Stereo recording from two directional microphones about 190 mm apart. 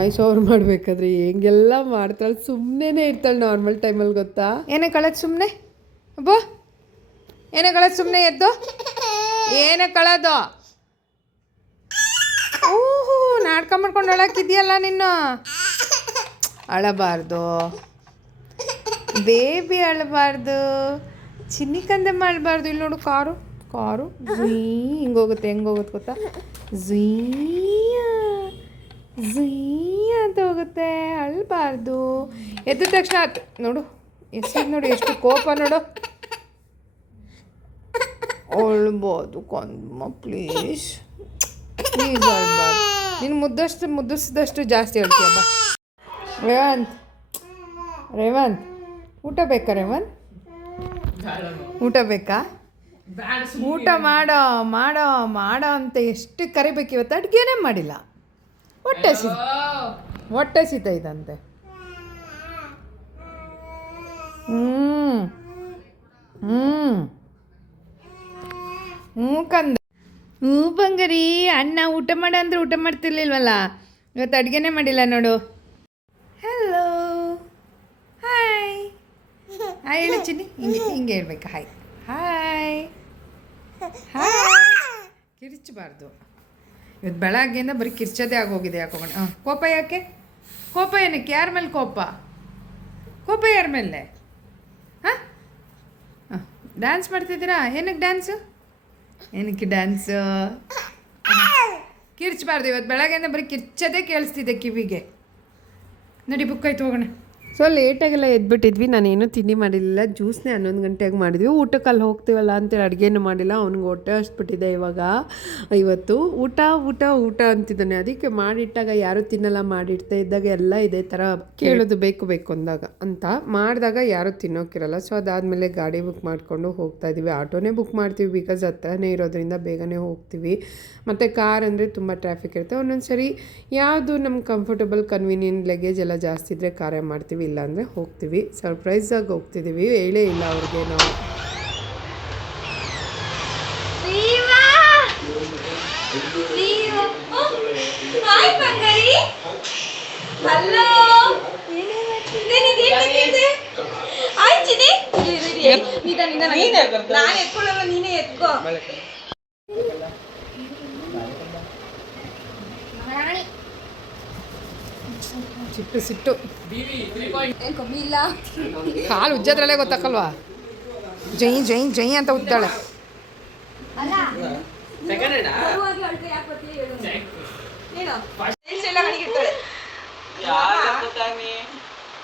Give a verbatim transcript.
Voice over ಮಾಡಬೇಕಾದ್ರೆ ಹೆಂಗೆಲ್ಲ ಮಾಡ್ತಾಳೆ. ಸುಮ್ಮನೆ ಇರ್ತಾಳೆ ನಾರ್ಮಲ್ ಟೈಮಲ್ಲಿ, ಗೊತ್ತಾ? ಏನೇ ಕಳೋದು ಸುಮ್ಮನೆ ಅಬ್ಬೋ, ಏನೇ ಕಳೋದು ಸುಮ್ಮನೆ ಎದ್ದು, ಏನೇ ಕಳೋದು? ಓಹೋ, ನಾಟಕ ಮಾಡ್ಕೊಂಡು ಅಳಕ್ಕಿದೆಯಲ್ಲ ನಿನ್ನ. ಅಳಬಾರ್ದು ಬೇಬಿ, ಅಳಬಾರ್ದು, ಚಿನ್ನಿ ಕಂದೆ ಮಾಡಬಾರ್ದು. ಇಲ್ಲಿ ನೋಡು ಕಾರು ಕಾರು ಝೀ ಹಿಂಗೋಗುತ್ತೆ. ಹೆಂಗೋಗುತ್ತೆ ಗೊತ್ತಾ? ಝೀಯ ಝೀಯ ಅಂತ ಹೋಗುತ್ತೆ. ಅಳಬಾರ್ದು. ಎದ್ದ ತಕ್ಷಣ ಆಯ್ತು ನೋಡು, ಎಷ್ಟು ನೋಡು, ಎಷ್ಟು ಕೋಪ ನೋಡು. ಅಳ್ಬಾರ್ದು ಕಣ್ಮ, ಪ್ಲೀಸ್ ಪ್ಲೀಸ್ ಅಳ್ಬಾರ್ದು. ನೀನು ಮುದ್ದಷ್ಟು ಮುದ್ದಿಸಿದಷ್ಟು ಜಾಸ್ತಿ ಹೇಳ್ತೀಯ. ಬಾ ರೇವಂತ್, ರೇವಂತ್ ಊಟ ಬೇಕಾ? ರೇವಂತ್ ಊಟ ಬೇಕಾ? ಊಟ ಮಾಡೋ ಮಾಡೋ ಮಾಡೋ ಅಂತ ಎಷ್ಟು ಕರಿಬೇಕು. ಇವತ್ತು ಅಡುಗೆನೇ ಮಾಡಿಲ್ಲ. ಹೊಟ್ಟೆ ಸಿ ಹೊಟ್ಟೆ ಸಿತೈತಂತೆ. ಹ್ಞೂ ಹ್ಞೂ ಹ್ಞೂ ಕಂದ. ಹ್ಞೂ ಬಂಗಾರಿ, ಅಣ್ಣ ಊಟ ಮಾಡ ಅಂದ್ರೆ ಊಟ ಮಾಡ್ತಿರ್ಲಿಲ್ವಲ್ಲ. ಇವತ್ತು ಅಡುಗೆನೇ ಮಾಡಿಲ್ಲ ನೋಡು. ಹಲೋ, ಹಾಯ್ ಹಾಯ್ ಹೇಳು ಚಿನ್ನಿ. ಹಿಂಗೆ ಹಿಂಗೆ ಹೇಳ್ಬೇಕಾ? Hi hi hi. ಕಿರ್ಚಬಾರ್ದು. ಇವತ್ತು ಬೆಳಗ್ಗೆಯಿಂದ ಬರೀ ಕಿರ್ಚೋದೇ ಆಗೋಗಿದೆ. ಯಾಕೋಣ ಹಾಂ. ಕೋಪ ಯಾಕೆ? ಕೋಪ ಏನಕ್ಕೆ? ಯಾರ ಮೇಲೆ ಕೋಪ? ಕೋಪ ಯಾರ ಮೇಲೆ? ಹಾಂ ಹಾಂ. ಡ್ಯಾನ್ಸ್ ಮಾಡ್ತಿದ್ದೀರಾ? ಏನಕ್ಕೆ ಡ್ಯಾನ್ಸು? ಏನಕ್ಕೆ ಡ್ಯಾನ್ಸು? ಕಿರ್ಚಬಾರ್ದು. ಇವತ್ತು ಬೆಳಗ್ಗೆಯಿಂದ ಬರೀ ಕಿರ್ಚೋದೇ ಕೇಳಿಸ್ತಿದೆ ಕಿವಿಗೆ. ನಡಿ ಬುಕ್ ಆಯ್ತು ಹೋಗೋಣ. ಸೊ ಲೇಟಾಗೆಲ್ಲ ಎದ್ಬಿಟ್ಟಿದ್ವಿ. ನಾನೇನು ತಿಂಡಿ ಮಾಡಿರಲಿಲ್ಲ. ಜ್ಯೂಸ್ನೇ ಹನ್ನೊಂದು ಗಂಟೆಗೆ ಮಾಡಿದ್ವಿ. ಊಟಕ್ಕೆ ಅಲ್ಲಿ ಹೋಗ್ತೀವಲ್ಲ ಅಂತೇಳಿ ಅಡುಗೆನೂ ಮಾಡಿಲ್ಲ. ಅವ್ನಿಗೆ ಹೊಟ್ಟೆ ಹಸ್ಬಿಟ್ಟಿದೆ ಇವಾಗ. ಇವತ್ತು ಊಟ ಊಟ ಊಟ ಅಂತಿದ್ದಾನೆ. ಅದಕ್ಕೆ ಮಾಡಿಟ್ಟಾಗ ಯಾರೂ ತಿನ್ನಲ್ಲ, ಮಾಡಿಡ್ತಾ ಇದ್ದಾಗ ಎಲ್ಲ ಇದೇ ಥರ ಕೇಳೋದು ಬೇಕು ಬೇಕು ಅಂದಾಗ ಅಂತ ಮಾಡಿದಾಗ ಯಾರೂ ತಿನ್ನೋಕ್ಕಿರಲ್ಲ. ಸೊ ಅದಾದಮೇಲೆ ಗಾಡಿ ಬುಕ್ ಮಾಡಿಕೊಂಡು ಹೋಗ್ತಾ ಇದ್ದೀವಿ. ಆಟೋನೇ ಬುಕ್ ಮಾಡ್ತೀವಿ, ಬಿಕಾಸ್ ಹತ್ರನೇ ಇರೋದ್ರಿಂದ ಬೇಗನೆ ಹೋಗ್ತೀವಿ. ಮತ್ತು ಕಾರ್ ಅಂದರೆ ತುಂಬ ಟ್ರಾಫಿಕ್ ಇರುತ್ತೆ. ಒಂದೊಂದು ಸರಿ ಯಾವುದು ನಮ್ಗೆ ಕಂಫರ್ಟಬಲ್ ಕನ್ವೀನಿಯೆಂಟ್ ಲಗೇಜ್ ಎಲ್ಲ ಜಾಸ್ತಿ ಇದ್ದರೆ ಕಾರೇ ಮಾಡ್ತೀವಿ, ಇಲ್ಲ ಅಂದರೆ ಹೋಗ್ತೀವಿ. ಸರ್ಪ್ರೈಸಾಗಿ ಹೋಗ್ತಿದ್ದೀವಿ, ಹೇಳೇ ಇಲ್ಲ ಅವ್ರಿಗೆ ನಾವು. ಸಿಟ್ಟು ಸಿಟ್ಟು ಕಾಲು ಉಜ್ಜದ್ರಲ್ಲೇ ಗೊತ್ತಾಕಲ್ವಾ? ಜೈ ಜೈ ಜೈ ಅಂತ ಉದ್ದಾಳೆ.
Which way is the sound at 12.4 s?
Centre (ahead or behind).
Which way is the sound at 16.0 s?
35° left (ahead or behind).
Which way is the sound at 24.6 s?
5° right (ahead or behind).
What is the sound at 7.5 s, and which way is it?
A woman's voice, 15° left (ahead or behind).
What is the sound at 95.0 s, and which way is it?
A woman's voice, 5° right (ahead or behind).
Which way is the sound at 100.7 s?
15° left (ahead or behind).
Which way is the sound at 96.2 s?
5° right (ahead or behind).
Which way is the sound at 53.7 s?
10° right (ahead or behind).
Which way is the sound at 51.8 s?
10° right (ahead or behind).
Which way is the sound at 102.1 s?
5° right (ahead or behind).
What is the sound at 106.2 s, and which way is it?
A woman's voice, centre (ahead or behind).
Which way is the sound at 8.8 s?
25° left (ahead or behind).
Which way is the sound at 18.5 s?
30° left (ahead or behind).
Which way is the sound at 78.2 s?
5° right (ahead or behind).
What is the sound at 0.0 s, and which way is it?
Speech, 25° right (ahead or behind).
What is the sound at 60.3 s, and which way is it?
A woman's voice, 25° right (ahead or behind).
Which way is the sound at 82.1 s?
5° right (ahead or behind).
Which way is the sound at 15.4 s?
25° left (ahead or behind).